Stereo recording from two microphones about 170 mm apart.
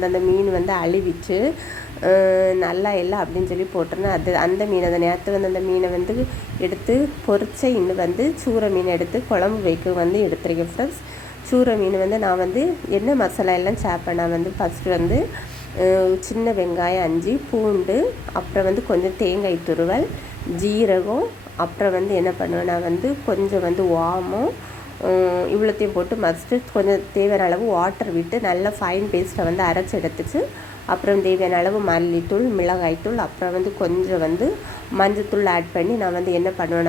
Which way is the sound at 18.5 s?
15° left (ahead or behind).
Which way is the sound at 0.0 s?
15° left (ahead or behind).